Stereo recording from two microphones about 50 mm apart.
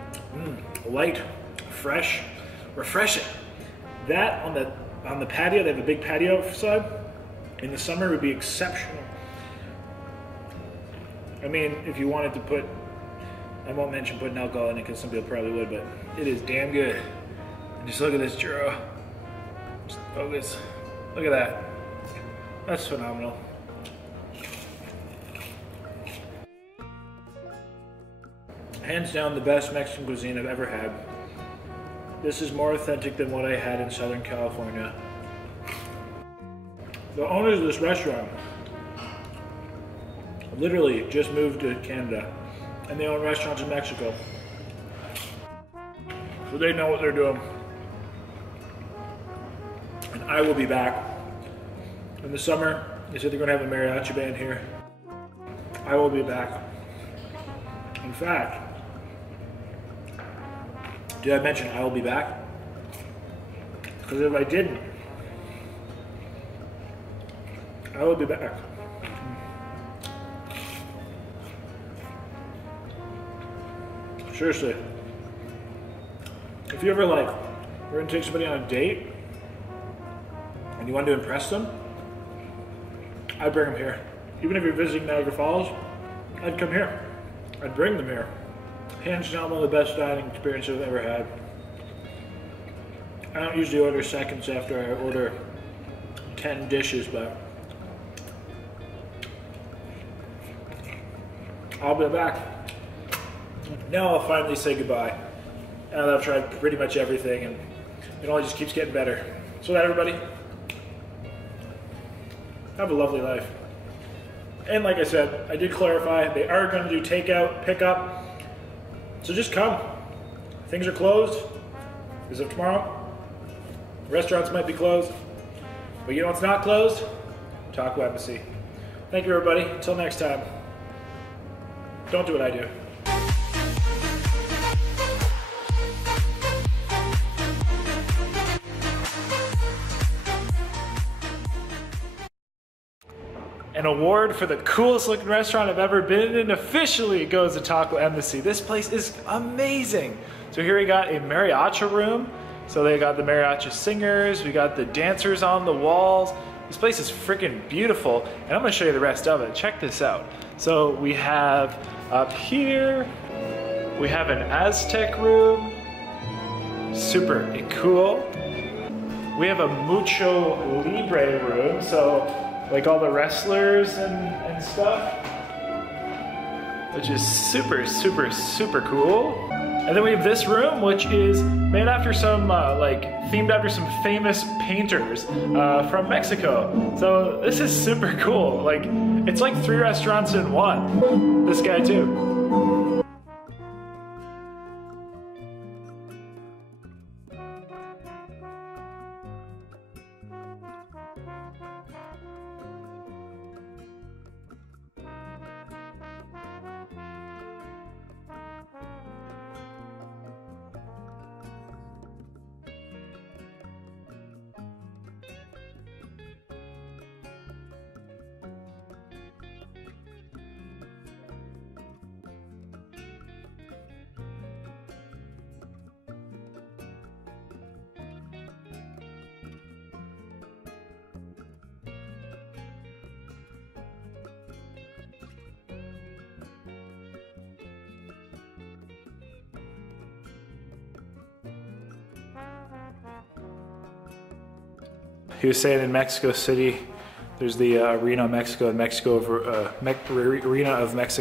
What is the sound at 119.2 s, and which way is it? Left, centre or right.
A man's voice, centre.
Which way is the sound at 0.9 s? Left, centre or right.
Centre.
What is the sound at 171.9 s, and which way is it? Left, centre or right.
Speech, centre.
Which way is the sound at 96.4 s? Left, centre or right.
Centre.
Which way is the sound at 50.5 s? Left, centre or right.
Centre.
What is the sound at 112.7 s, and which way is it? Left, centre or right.
Speech, centre.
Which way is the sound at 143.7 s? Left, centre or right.
Centre.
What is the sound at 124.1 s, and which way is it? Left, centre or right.
A man's voice, centre.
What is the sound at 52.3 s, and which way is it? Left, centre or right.
A man's voice, centre.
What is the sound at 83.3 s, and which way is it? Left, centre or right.
A man's voice, centre.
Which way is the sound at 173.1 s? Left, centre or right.
Left.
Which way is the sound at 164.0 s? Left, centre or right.
Centre.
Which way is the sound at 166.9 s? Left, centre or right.
Centre.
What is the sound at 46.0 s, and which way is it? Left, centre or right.
Speech, centre.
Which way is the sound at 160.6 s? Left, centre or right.
Centre.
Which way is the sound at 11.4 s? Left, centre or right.
Centre.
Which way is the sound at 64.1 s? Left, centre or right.
Centre.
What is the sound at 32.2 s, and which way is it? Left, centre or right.
A man's voice, centre.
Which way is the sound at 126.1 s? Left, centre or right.
Centre.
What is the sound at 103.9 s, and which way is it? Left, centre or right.
Speech, centre.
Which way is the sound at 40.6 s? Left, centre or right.
Centre.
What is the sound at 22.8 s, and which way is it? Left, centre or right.
A man's voice, centre.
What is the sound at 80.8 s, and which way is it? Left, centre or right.
A man's voice, centre.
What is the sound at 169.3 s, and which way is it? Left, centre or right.
Speech, centre.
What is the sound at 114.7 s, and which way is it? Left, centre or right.
A man's voice, centre.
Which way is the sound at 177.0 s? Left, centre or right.
Left.